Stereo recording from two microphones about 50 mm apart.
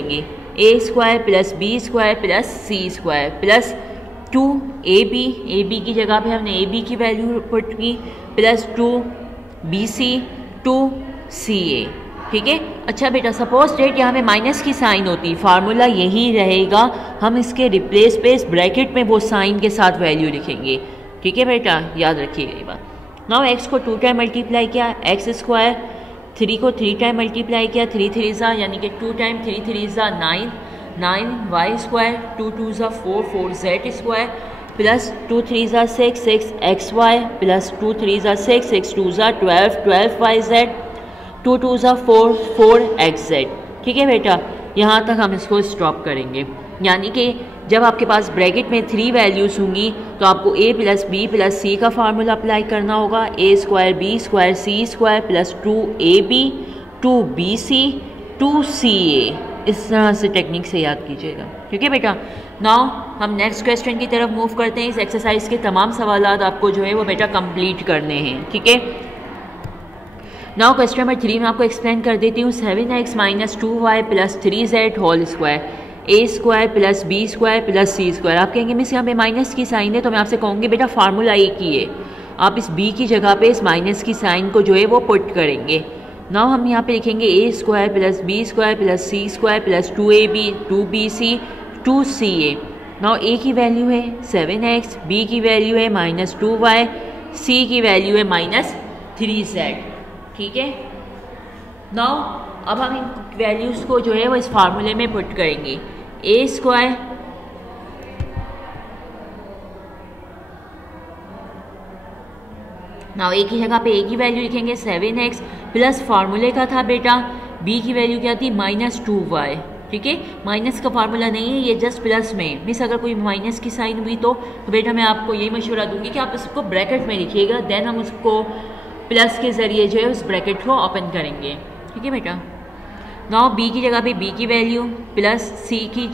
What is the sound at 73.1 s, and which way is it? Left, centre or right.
A woman's voice, centre.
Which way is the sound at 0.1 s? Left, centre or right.
Centre.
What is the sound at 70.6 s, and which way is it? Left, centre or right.
A woman's voice, right.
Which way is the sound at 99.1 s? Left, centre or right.
Right.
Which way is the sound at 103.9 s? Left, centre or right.
Right.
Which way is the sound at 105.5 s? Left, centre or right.
Centre.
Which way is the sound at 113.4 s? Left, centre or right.
Centre.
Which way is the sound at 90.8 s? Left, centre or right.
Centre.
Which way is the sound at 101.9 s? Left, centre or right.
Centre.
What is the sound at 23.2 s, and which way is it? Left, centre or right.
A woman's voice, centre.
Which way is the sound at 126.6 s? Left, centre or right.
Centre.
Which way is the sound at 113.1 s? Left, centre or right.
Centre.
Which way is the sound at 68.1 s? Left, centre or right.
Centre.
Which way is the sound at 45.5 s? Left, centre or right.
Right.